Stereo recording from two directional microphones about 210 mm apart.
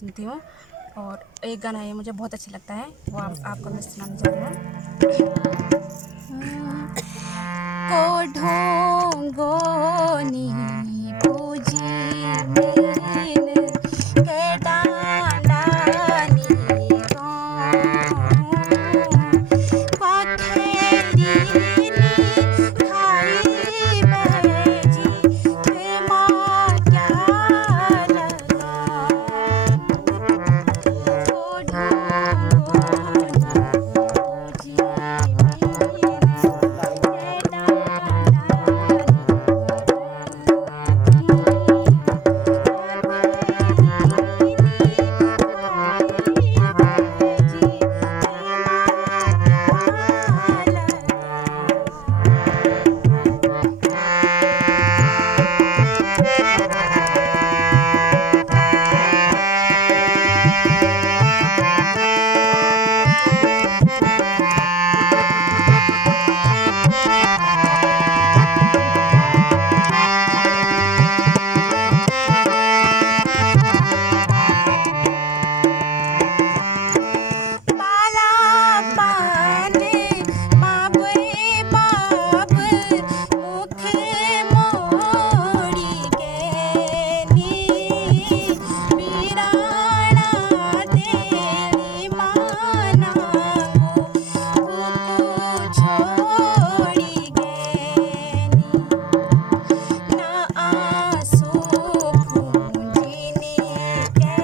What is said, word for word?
सुनती हूँ और एक गाना है मुझे बहुत अच्छा लगता है, वो आप, आपको मैं सुनाना चाहती हूँ। को ढोंगोनी पूजी मीन के डांडानी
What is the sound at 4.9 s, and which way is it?
Tabla, 45° right (ahead or behind).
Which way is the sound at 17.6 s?
50° right (ahead or behind).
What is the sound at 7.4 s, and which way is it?
Music, 10° right (ahead or behind).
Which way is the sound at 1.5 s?
Centre (ahead or behind).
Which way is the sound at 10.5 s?
20° right (ahead or behind).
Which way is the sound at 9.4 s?
20° left (ahead or behind).